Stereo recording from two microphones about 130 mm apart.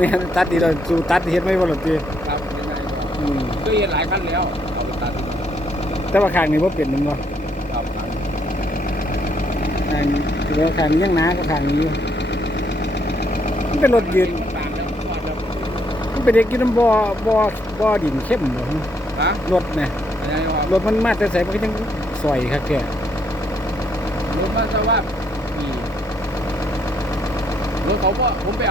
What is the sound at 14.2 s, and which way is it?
Speech, 15° left (ahead or behind).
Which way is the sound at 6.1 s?
15° left (ahead or behind).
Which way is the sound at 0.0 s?
5° left (ahead or behind).